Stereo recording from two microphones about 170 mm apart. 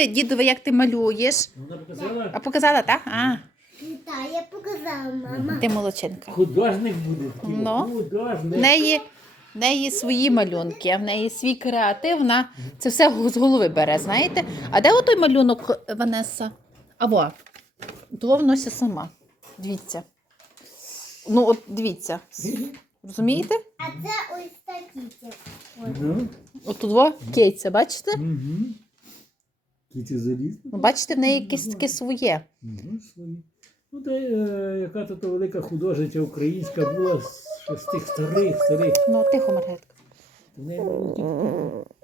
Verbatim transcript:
Дідове, як ти малюєш? Вона показала? А показала, так? А. Так, я показала, мама. Ти молодчинка. Художник буде. Ну, художник. В неї, в неї свої малюнки, а в неї свій креатив. Вона це все з голови бере, знаєте? А де отой малюнок, Ванеса? Або, того внося сама. Дивіться. Ну, от дивіться. Розумієте? А це ось такі. От тут два кейця, бачите? Угу. Кейця залізли. Бачите, в неї якесь таке своє. Угу, своє. Ну, та е, яка то велика художниця українська була з тих старих, старих. Ну, тихо, Маргетка.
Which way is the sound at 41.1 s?
50° right (ahead or behind).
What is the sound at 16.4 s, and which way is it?
A woman's voice, 35° right (ahead or behind).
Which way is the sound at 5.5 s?
5° left (ahead or behind).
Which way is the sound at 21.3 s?
15° left (ahead or behind).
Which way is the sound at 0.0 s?
10° left (ahead or behind).